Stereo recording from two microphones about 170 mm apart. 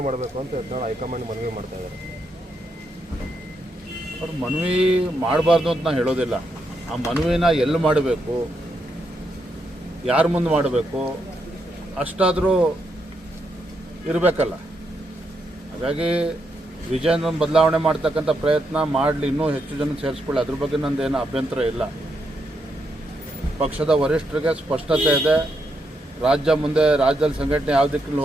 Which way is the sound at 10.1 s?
5° right (ahead or behind).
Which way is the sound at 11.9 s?
5° right (ahead or behind).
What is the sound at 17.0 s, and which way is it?
A man's voice, 5° right (ahead or behind).